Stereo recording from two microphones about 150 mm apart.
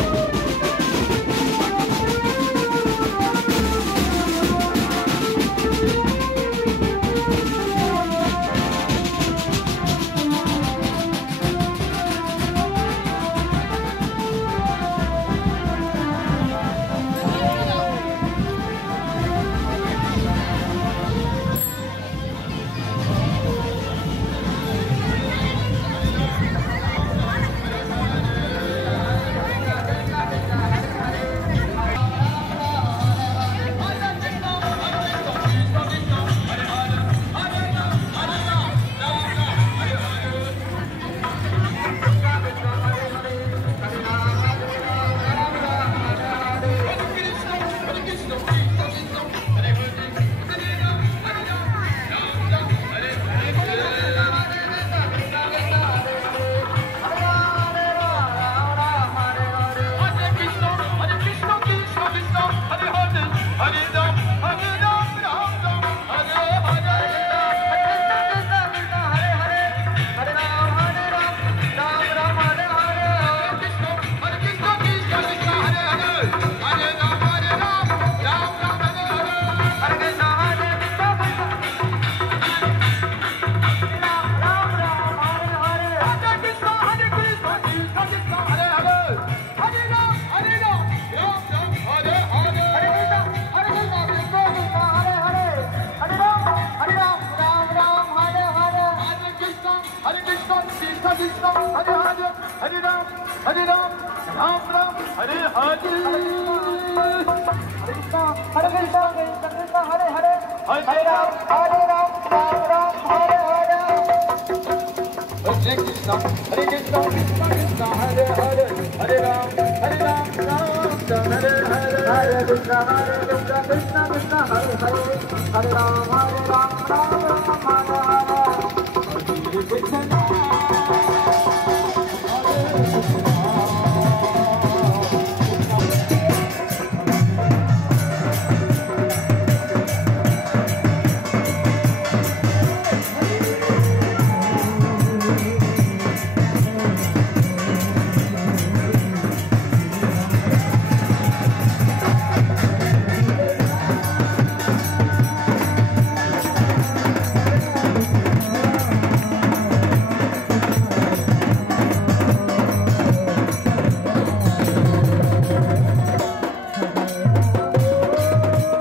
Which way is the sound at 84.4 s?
15° left (ahead or behind).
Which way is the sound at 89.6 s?
40° left (ahead or behind).